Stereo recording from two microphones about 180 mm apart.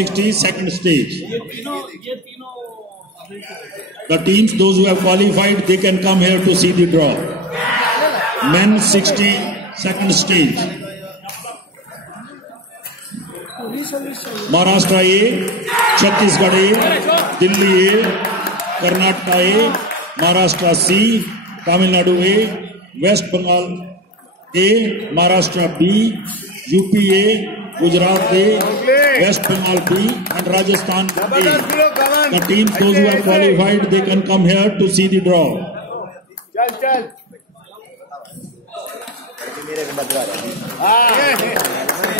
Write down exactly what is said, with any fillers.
Second stage. The teams, those who have qualified, they can come here to see the draw. Men sixty second stage. Maharashtra A, Chhattisgarh A, Delhi A, Karnataka A, Maharashtra C, Tamil Nadu A, West Bengal A, Maharashtra B, U P A, Gujarat A, West Bengal B, and Rajasthan A. The teams, those who are qualified, they can come here to see the draw.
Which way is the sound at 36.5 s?
50° left (ahead or behind).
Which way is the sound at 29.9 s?
65° right (ahead or behind).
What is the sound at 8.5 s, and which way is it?
A man's voice, 65° right (ahead or behind).